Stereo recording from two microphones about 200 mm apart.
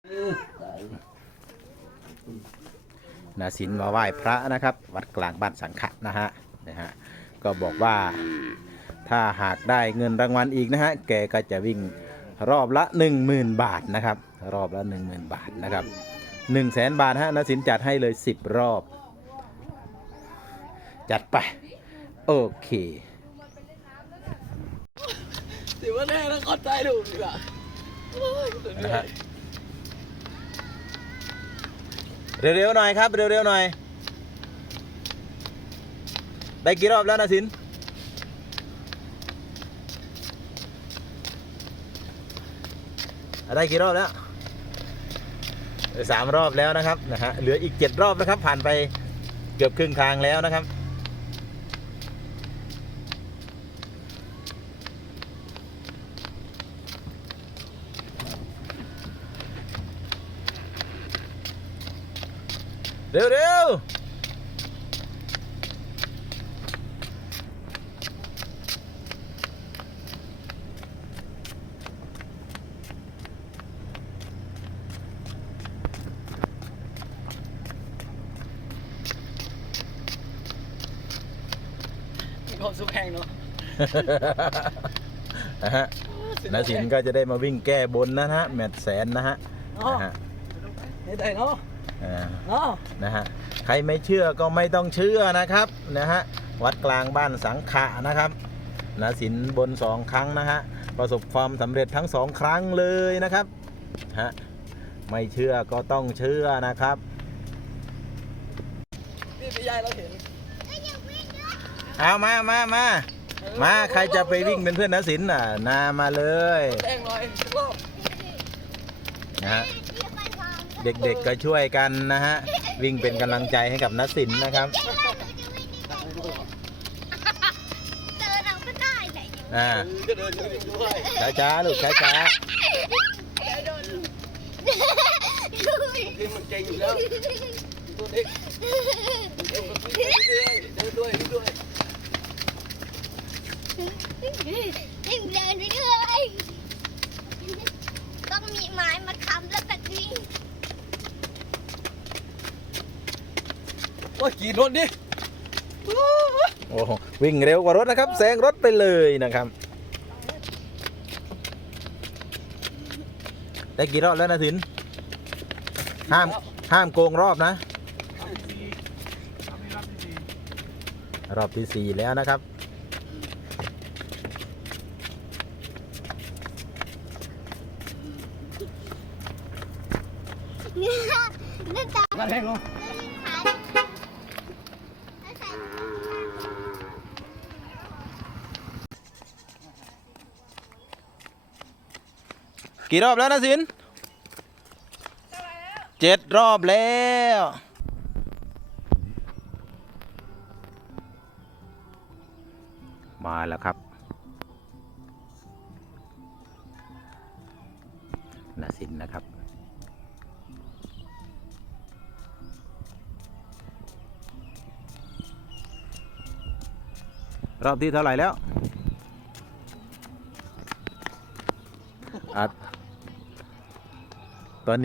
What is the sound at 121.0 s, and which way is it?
Speech, 15° left (ahead or behind).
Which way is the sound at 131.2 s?
25° left (ahead or behind).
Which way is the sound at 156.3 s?
15° left (ahead or behind).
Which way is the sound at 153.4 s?
20° right (ahead or behind).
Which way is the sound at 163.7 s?
20° left (ahead or behind).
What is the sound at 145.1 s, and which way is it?
Child singing, 30° right (ahead or behind).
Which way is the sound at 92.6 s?
15° left (ahead or behind).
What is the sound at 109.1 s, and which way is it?
Run, centre (ahead or behind).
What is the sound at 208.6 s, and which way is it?
Speech, centre (ahead or behind).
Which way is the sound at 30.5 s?
5° right (ahead or behind).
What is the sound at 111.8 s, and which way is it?
Fowl, 10° left (ahead or behind).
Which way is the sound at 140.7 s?
25° right (ahead or behind).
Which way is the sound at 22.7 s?
10° left (ahead or behind).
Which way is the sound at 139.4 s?
10° right (ahead or behind).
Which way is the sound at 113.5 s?
10° left (ahead or behind).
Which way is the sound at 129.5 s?
15° left (ahead or behind).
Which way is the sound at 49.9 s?
10° left (ahead or behind).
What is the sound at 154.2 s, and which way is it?
Speech, 15° left (ahead or behind).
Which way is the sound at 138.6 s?
25° right (ahead or behind).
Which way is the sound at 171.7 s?
20° left (ahead or behind).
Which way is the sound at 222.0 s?
10° left (ahead or behind).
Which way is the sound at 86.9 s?
15° left (ahead or behind).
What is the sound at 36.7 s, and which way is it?
Speech, 15° left (ahead or behind).